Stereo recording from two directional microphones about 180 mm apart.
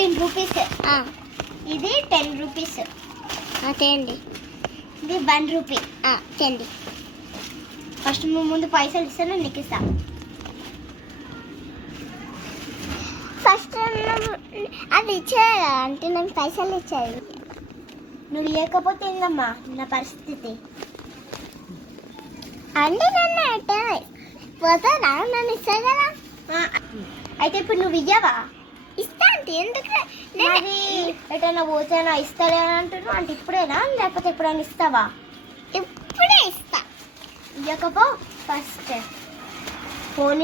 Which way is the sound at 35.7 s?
35° left (ahead or behind).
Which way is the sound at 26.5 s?
80° right.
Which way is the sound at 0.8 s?
50° left (ahead or behind).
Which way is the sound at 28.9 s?
35° left (ahead or behind).